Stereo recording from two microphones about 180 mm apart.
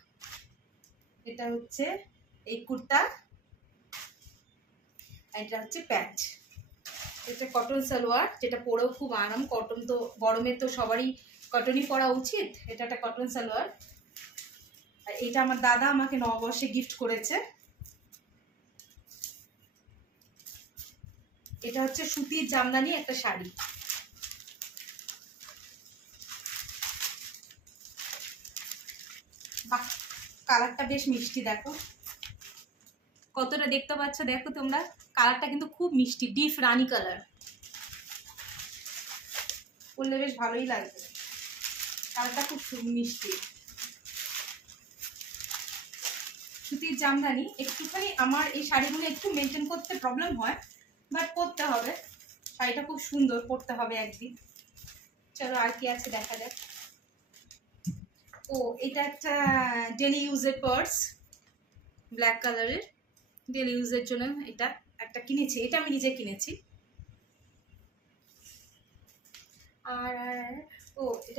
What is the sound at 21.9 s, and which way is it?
Speech, 20° left (ahead or behind).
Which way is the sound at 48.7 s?
15° left (ahead or behind).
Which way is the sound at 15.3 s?
20° left (ahead or behind).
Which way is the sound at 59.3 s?
15° left (ahead or behind).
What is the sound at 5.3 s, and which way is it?
Speech, 15° left (ahead or behind).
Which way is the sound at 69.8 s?
20° left (ahead or behind).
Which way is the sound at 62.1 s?
25° left (ahead or behind).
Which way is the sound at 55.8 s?
20° left (ahead or behind).